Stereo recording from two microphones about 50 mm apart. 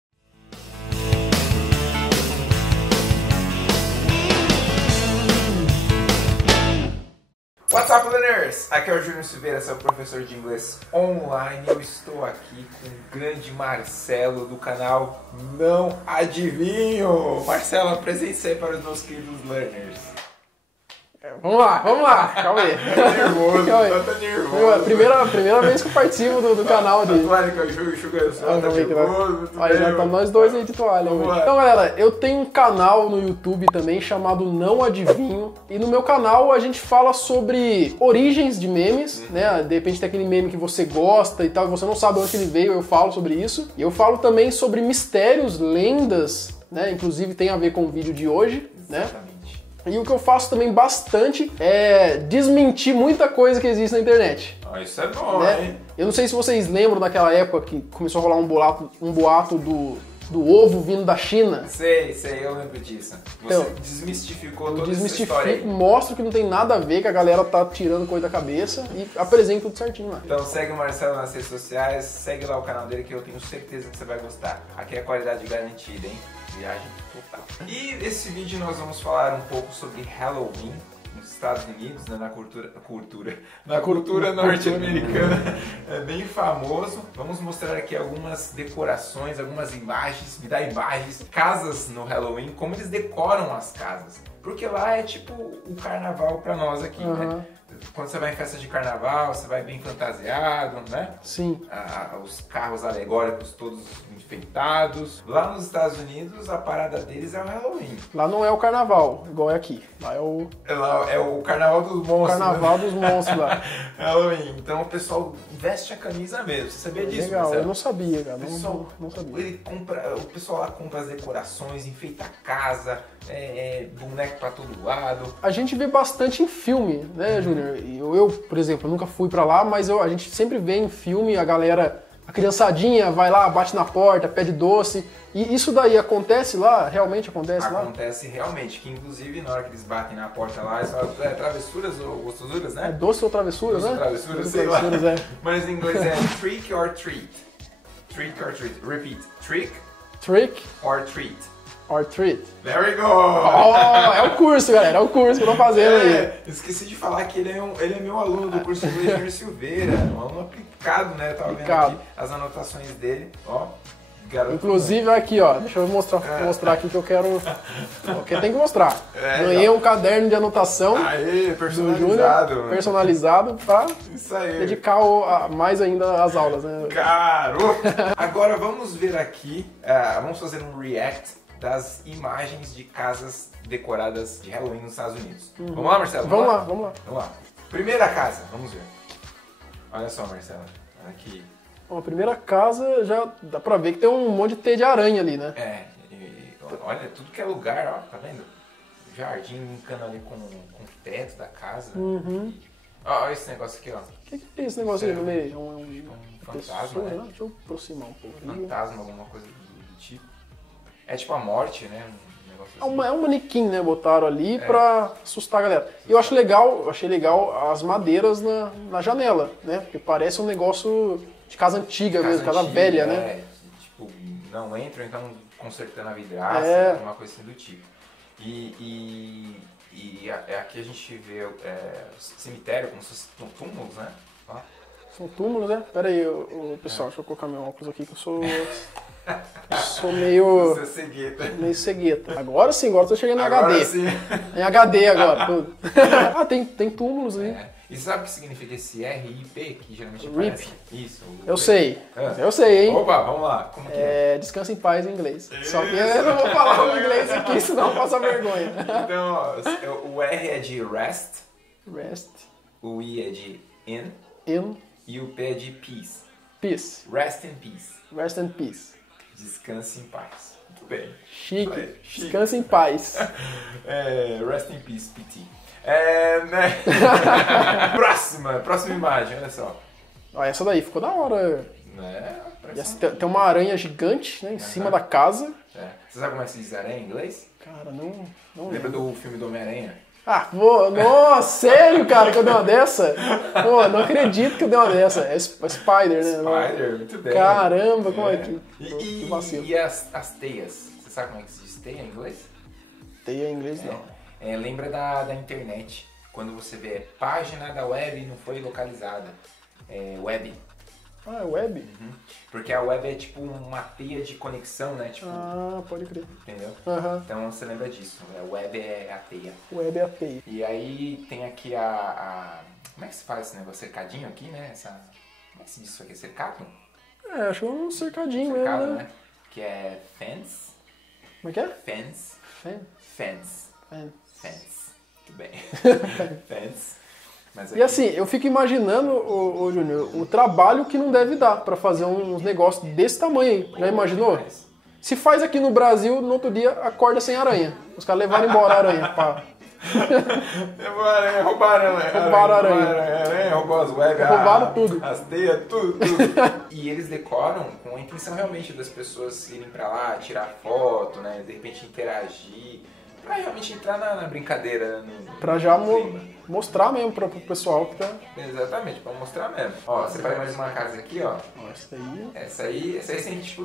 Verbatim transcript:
What's up, learners? Aqui é o Júnior Silveira, seu professor de inglês online. Eu estou aqui com o grande Marcelo do canal Não Adivinho. Marcelo, apresente aí para os meus queridos learners. Vamos lá, vamos lá, calma aí. Tá nervoso, calma tá nervoso. Primeira, primeira vez que eu participo do, do canal dele. Toalha que eu enxugo, tá nervoso. Olha, já tá nós dois aí de toalha. Então, galera, eu tenho um canal no YouTube também chamado Não Adivinho. E no meu canal a gente fala sobre origens de memes, uhum. né? De repente tem aquele meme que você gosta e tal, e você não sabe onde ele veio, eu falo sobre isso. E eu falo também sobre mistérios, lendas, né? Inclusive tem a ver com o vídeo de hoje, né? E o que eu faço também bastante é desmentir muita coisa que existe na internet. Ah, isso é bom, né? Hein? Eu não sei se vocês lembram daquela época que começou a rolar um boato, um boato do, do ovo vindo da China. Sei, sei, eu lembro disso. Você então, desmistificou toda desmistifico, essa história aí. Mostro que não tem nada a ver, que a galera tá tirando coisa da cabeça e apresento tudo certinho lá. Então segue o Marcelo nas redes sociais, segue lá o canal dele que eu tenho certeza que você vai gostar. Aqui é qualidade garantida, hein? Viagem total. E nesse vídeo nós vamos falar um pouco sobre Halloween nos Estados Unidos, né, na cultura, cultura, na cultura norte-americana, é bem famoso. Vamos mostrar aqui algumas decorações, algumas imagens, me dá imagens, casas no Halloween, como eles decoram as casas. Porque lá é tipo o carnaval pra nós aqui, uhum. né? Quando você vai em festa de carnaval, você vai bem fantasiado, né? Sim. Ah, os carros alegóricos todos enfeitados. Lá nos Estados Unidos, a parada deles é o Halloween. Lá não é o carnaval, igual é aqui. Lá é o... Lá é o carnaval dos monstros. O carnaval né? dos monstros lá. Halloween. Então o pessoal veste a camisa mesmo. Você sabia disso? Legal, Marcelo? Eu não sabia, cara. O pessoal, não, não sabia. Ele compra, o pessoal lá compra as decorações, enfeita a casa, é, é, boneco pra todo lado. A gente vê bastante em filme, né, hum. Júnior? Eu, eu, por exemplo, nunca fui pra lá, mas eu, a gente sempre vê em filme a galera, a criançadinha vai lá, bate na porta, pede doce. E isso daí acontece lá? Realmente acontece, acontece lá? Acontece realmente, que inclusive na hora que eles batem na porta lá, eles falam, é travessuras ou gostosuras, né? É doce ou travessuras, doce né? Doce ou travessuras, sei lá. É. Mas em inglês é trick or treat. Trick or treat. Repeat. Trick. Trick. Or treat. Or treat. Very good! Oh, é o curso, galera, é o curso que eu tô fazendo é, aí. Esqueci de falar que ele é, um, ele é meu aluno do curso de Júnior Silveira, um aluno aplicado, né? Eu tava aplicado. vendo aqui as anotações dele, ó. Garoto Inclusive também. aqui, ó, deixa eu mostrar, é. mostrar aqui que eu quero, porque tem que mostrar. É, Ganhei já. um caderno de anotação Aê, personalizado, do Júnior, personalizado pra Isso aí. dedicar o, a, mais ainda às aulas, né? Garoto! Agora vamos ver aqui, uh, vamos fazer um react das imagens de casas decoradas de Halloween nos Estados Unidos. Uhum. Vamos lá, Marcelo? Vamos, vamos lá? lá, vamos lá. Vamos lá. Primeira casa, vamos ver. Olha só, Marcela, aqui. Ó, a primeira casa já dá pra ver que tem um monte de teia de aranha ali, né? É, e, olha, tudo que é lugar, ó, tá vendo? Jardim linkando ali com, com o teto da casa. Uhum. Ó, olha esse negócio aqui, ó. O que, que é esse negócio aí no meio? É um, um, um fantasma, pessoa, né? Deixa eu aproximar um pouco. Fantasma, alguma coisa do, do tipo. É tipo a morte, né? Um negócio assim. É, uma, é um manequim, né? Botaram ali é. pra assustar a galera. E eu acho legal, eu achei legal as madeiras na, na janela, né? Porque parece um negócio de casa antiga casa mesmo, antiga, casa velha, é, né? Tipo, não entram, então consertando a vidraça, é. alguma coisa assim do tipo. E, e, e aqui a gente vê é, cemitério, como se fossem túmulos, né? Ó. São túmulos, né? Pera aí, o, o pessoal, é. deixa eu colocar meu óculos aqui que eu sou... eu sou meio... Você é cegueta. Meio cegueta. Agora sim, agora eu tô chegando em agora H D. Sim. Em H D agora. Tudo. Ah, tem, tem túmulos aí. É. E sabe o que significa esse R I P, que geralmente aparece? Isso. Eu sei. Ah. Eu sei, hein? Opa, vamos lá. Como que é? É descansa em paz em inglês. Isso. Só que eu não vou falar o inglês aqui, senão eu passo vergonha. Então, ó, o R é de rest. Rest. O I é de in. In. E o P é de peace. Peace. Rest in peace. Rest in peace. Descanse em paz. Muito bem. Chique. Chique. Descanse em paz. É, rest in peace, P T. É, né? próxima, próxima imagem, olha só. Ó, essa daí ficou da hora. É, tem, tem uma aranha gigante, né, em uhum. cima da casa. É. Você sabe como é que se diz aranha em inglês? Cara, não, não lembra lembro. do filme do Homem-Aranha? Ah, pô, nossa, sério, cara, que eu dei uma dessa? Pô, não acredito que eu dei uma dessa. É Spider, né? Spider, muito bem. Caramba, como é, é que... E, que e as, as teias? Você sabe como é que se diz teia em inglês? Teia em inglês, é. não. É, lembra da, da internet, quando você vê página da web não foi localizada, é web. Ah, é web? Uhum. Porque a web é tipo uma teia de conexão, né? Tipo, ah, pode crer. Entendeu? Uhum. Então você lembra disso, a web é a teia. Web é a teia. E aí tem aqui a, a... Como é que se faz esse negócio? Cercadinho aqui, né? Essa... Como é que se diz isso aqui? Cercado? É, acho que é um cercadinho Cercado, mesmo, né? né? Que é fence. Como é que é? Fence. Fence. Fence. Fence. Fence. Muito bem. Fence. Mas aqui... E assim, eu fico imaginando, ô, ô Júnior, o trabalho que não deve dar pra fazer uns negócios desse tamanho aí. Já imaginou? Se faz aqui no Brasil, no outro dia acorda sem aranha. Os caras levaram embora a aranha. Pá. Roubaram a aranha. Roubaram a aranha. aranha roubou as webs. Roubaram a, tudo. As teias, tudo, tudo. E eles decoram com a intenção realmente das pessoas irem pra lá, tirar foto, né? De repente interagir. Pra realmente entrar na, na brincadeira. No, pra já mo mostrar mesmo pra, pro pessoal que tá... Exatamente, pra mostrar mesmo. Ó, separei mais uma casa aqui, ó. Ó, essa aí... Essa aí, essa aí tem tipo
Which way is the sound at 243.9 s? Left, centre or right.
Centre.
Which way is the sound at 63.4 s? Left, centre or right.
Centre.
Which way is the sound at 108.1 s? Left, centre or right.
Centre.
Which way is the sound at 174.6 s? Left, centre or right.
Centre.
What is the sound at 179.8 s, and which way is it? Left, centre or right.
Speech, centre.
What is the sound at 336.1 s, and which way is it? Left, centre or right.
Speech, centre.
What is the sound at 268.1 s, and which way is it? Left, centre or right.
Snicker, centre.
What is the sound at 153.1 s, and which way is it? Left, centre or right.
A man's voice, centre.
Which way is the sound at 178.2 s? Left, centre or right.
Centre.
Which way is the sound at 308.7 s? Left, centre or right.
Left.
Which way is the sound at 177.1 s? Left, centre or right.
Centre.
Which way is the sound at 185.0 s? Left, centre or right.
Centre.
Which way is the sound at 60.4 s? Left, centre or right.
Centre.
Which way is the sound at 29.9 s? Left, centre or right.
Centre.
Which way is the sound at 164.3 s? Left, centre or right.
Centre.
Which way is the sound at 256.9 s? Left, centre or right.
Centre.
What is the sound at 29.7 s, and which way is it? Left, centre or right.
Speech, centre.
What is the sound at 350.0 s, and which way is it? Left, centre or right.
Speech, centre.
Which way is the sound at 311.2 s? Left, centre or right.
Centre.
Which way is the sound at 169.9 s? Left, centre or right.
Centre.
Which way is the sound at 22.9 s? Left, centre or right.
Centre.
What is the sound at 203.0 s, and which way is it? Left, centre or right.
Speech, centre.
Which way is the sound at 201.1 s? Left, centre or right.
Centre.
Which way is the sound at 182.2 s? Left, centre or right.
Centre.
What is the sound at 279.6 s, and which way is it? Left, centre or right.
Speech, centre.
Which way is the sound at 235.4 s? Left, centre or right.
Centre.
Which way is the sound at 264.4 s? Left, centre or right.
Centre.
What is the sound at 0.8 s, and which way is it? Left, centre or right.
Music, centre.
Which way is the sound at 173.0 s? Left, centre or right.
Right.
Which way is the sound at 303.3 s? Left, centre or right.
Centre.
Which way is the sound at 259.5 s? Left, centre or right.
Centre.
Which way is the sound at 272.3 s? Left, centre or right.
Right.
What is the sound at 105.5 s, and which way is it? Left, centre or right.
A man's voice, centre.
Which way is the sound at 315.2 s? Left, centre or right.
Centre.